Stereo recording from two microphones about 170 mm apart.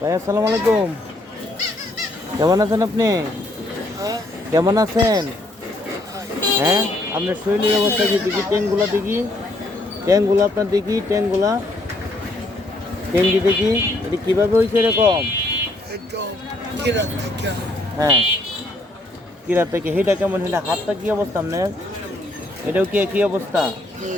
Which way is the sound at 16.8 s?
90° right.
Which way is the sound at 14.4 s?
15° right (ahead or behind).